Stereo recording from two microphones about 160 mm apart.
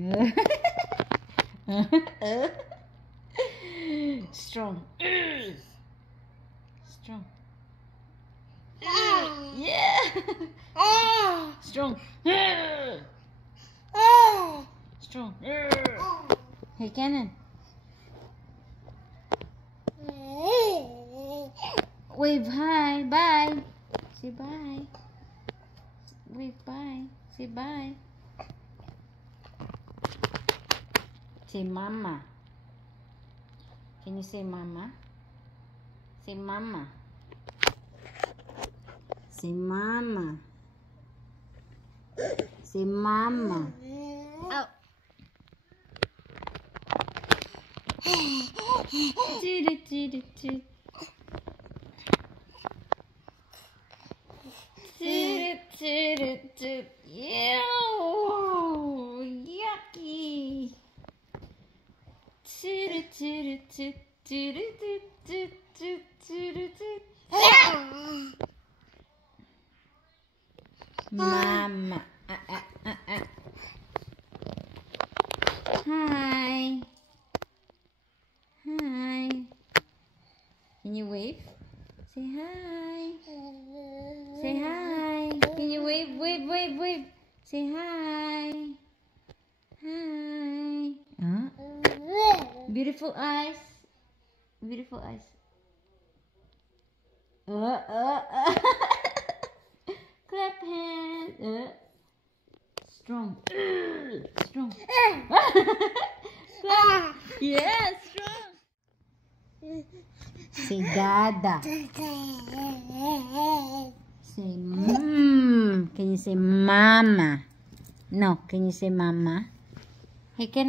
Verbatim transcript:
Strong. Strong. Yeah. Strong. Strong. Hey, Cannon. Wave hi. Bye. Say bye. Wave bye. Say bye. Say mama. Can you say mama? Say mama. Say mama. Say mama. Oh. do, do, do, do, do. Do, do, do, do. Ew, yucky. Do, do, do, do, do, do, do, do, do, do, do. Mama. Uh, uh, uh, uh. Hi. Hi. Can you wave? Say hi. Say hi. Can you wave, wave, wave, wave? Say hi. Hi. Huh? Beautiful eyes. Beautiful eyes. Uh, uh, uh. Clap hands. Uh. Strong. Uh. Strong. Clap. Yeah, strong. Say dada. Say mmm. Can you say mama? No, can you say mama? Hey, can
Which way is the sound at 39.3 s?
20° left (ahead or behind).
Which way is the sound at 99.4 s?
5° left (ahead or behind).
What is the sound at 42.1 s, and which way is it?
Hiccup, 5° left (ahead or behind).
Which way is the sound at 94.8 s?
5° left (ahead or behind).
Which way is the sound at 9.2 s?
Centre (ahead or behind).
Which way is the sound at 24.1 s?
15° left (ahead or behind).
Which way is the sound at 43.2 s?
15° left (ahead or behind).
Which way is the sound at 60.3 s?
30° left (ahead or behind).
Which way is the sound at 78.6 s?
20° left (ahead or behind).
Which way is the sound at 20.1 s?
10° left (ahead or behind).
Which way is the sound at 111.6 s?
10° left (ahead or behind).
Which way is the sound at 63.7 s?
30° left (ahead or behind).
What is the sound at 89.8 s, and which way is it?
Child singing, 5° left (ahead or behind).